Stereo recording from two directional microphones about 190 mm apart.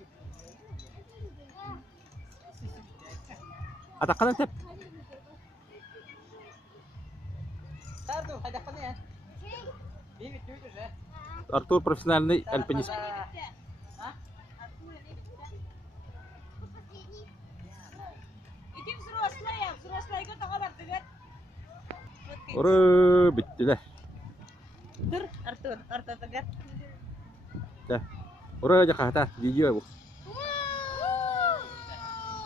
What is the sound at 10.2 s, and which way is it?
Vehicle, 30° right (ahead or behind).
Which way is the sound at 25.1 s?
40° right (ahead or behind).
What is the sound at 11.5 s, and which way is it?
Speech, 5° left (ahead or behind).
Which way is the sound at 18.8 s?
20° left (ahead or behind).